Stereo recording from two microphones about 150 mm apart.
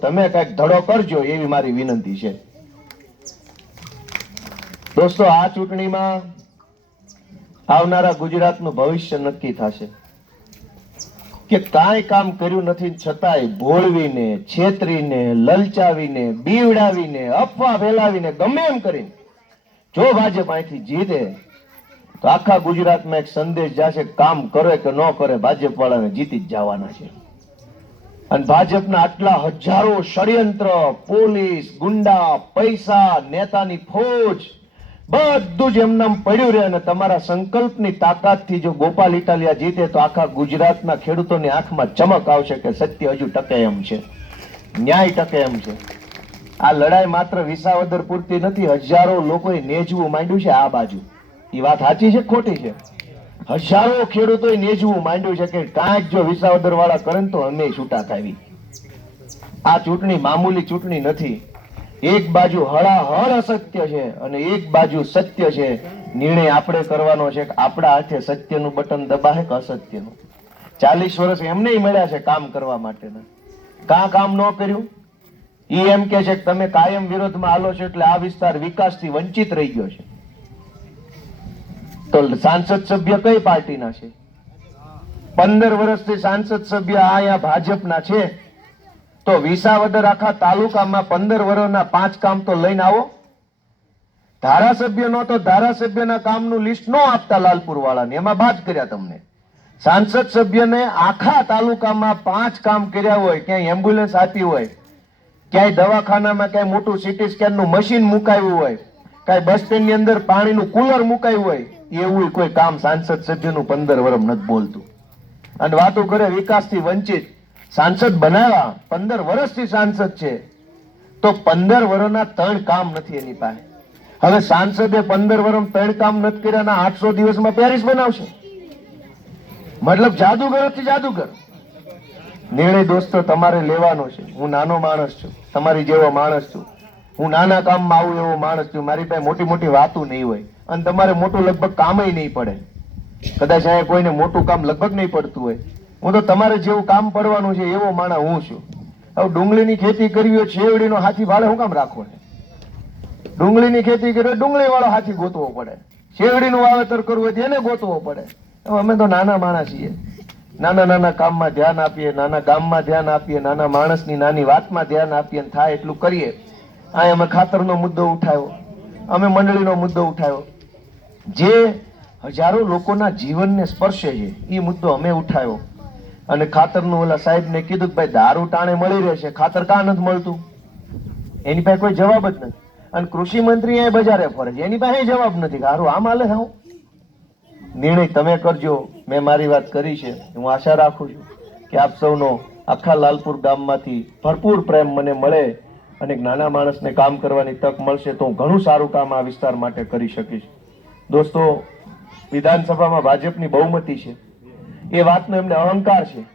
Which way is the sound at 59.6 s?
30° left (ahead or behind).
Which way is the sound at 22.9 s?
35° left (ahead or behind).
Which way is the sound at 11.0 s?
30° left (ahead or behind).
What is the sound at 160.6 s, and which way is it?
A man's voice, 20° left (ahead or behind).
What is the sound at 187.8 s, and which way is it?
A man's voice, 20° left (ahead or behind).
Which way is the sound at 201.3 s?
45° left (ahead or behind).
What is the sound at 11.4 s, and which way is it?
A man's voice, 35° left (ahead or behind).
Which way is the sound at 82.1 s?
35° left (ahead or behind).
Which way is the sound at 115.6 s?
20° left (ahead or behind).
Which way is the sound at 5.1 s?
35° left (ahead or behind).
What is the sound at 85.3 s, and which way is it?
A man's voice, 5° left (ahead or behind).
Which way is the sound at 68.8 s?
35° left (ahead or behind).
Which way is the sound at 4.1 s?
45° left (ahead or behind).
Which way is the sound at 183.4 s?
20° left (ahead or behind).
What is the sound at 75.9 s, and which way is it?
Speech, 35° left (ahead or behind).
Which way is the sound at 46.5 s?
20° left (ahead or behind).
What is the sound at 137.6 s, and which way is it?
A man's voice, 15° left (ahead or behind).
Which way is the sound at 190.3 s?
35° left (ahead or behind).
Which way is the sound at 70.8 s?
30° left (ahead or behind).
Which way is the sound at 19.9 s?
35° left (ahead or behind).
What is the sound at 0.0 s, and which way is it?
A man's voice, 35° left (ahead or behind).